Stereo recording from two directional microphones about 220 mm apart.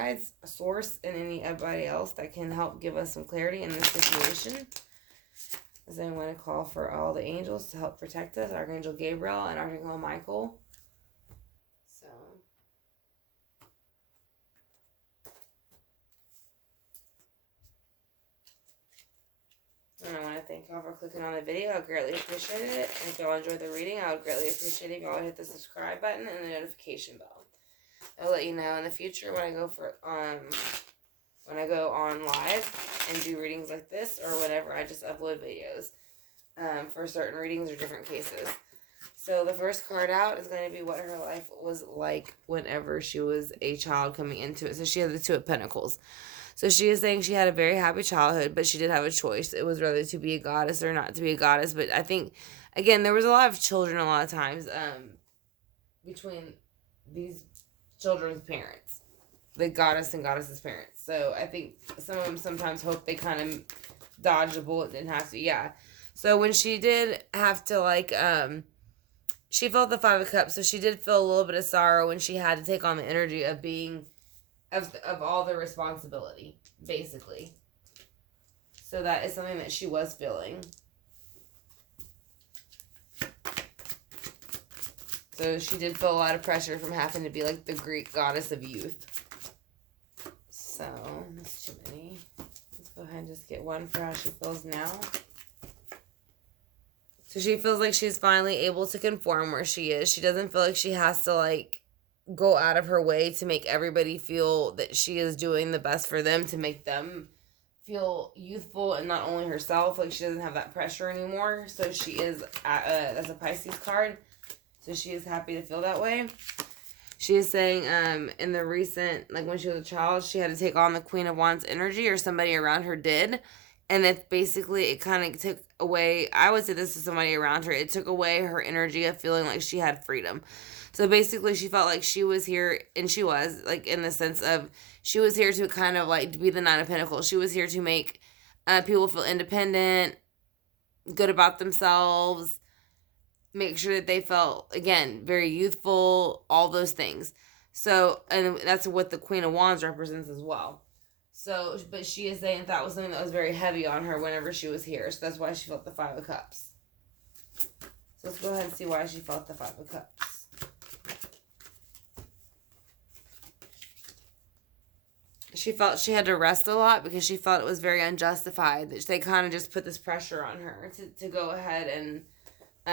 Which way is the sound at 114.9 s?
40° right (ahead or behind).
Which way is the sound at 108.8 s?
30° right (ahead or behind).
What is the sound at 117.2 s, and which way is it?
Speech, 45° right (ahead or behind).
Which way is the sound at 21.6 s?
40° right (ahead or behind).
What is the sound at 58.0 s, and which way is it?
Speech, 30° right (ahead or behind).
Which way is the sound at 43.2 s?
40° right (ahead or behind).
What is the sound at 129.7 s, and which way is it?
Speech, 50° right (ahead or behind).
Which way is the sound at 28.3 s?
40° right (ahead or behind).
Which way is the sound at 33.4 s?
35° right (ahead or behind).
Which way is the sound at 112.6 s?
40° right (ahead or behind).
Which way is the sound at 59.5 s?
45° right (ahead or behind).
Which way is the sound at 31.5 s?
35° right (ahead or behind).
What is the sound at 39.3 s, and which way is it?
Speech, 35° right (ahead or behind).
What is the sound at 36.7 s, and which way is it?
Speech, 35° right (ahead or behind).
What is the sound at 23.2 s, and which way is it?
Speech, 40° right (ahead or behind).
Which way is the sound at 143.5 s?
50° right (ahead or behind).